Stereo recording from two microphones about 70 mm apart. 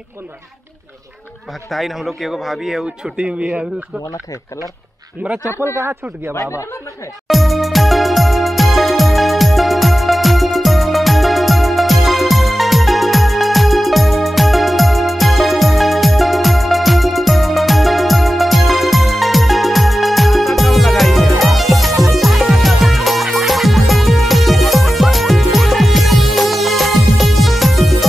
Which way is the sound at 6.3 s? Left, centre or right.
Left.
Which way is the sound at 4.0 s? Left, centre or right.
Left.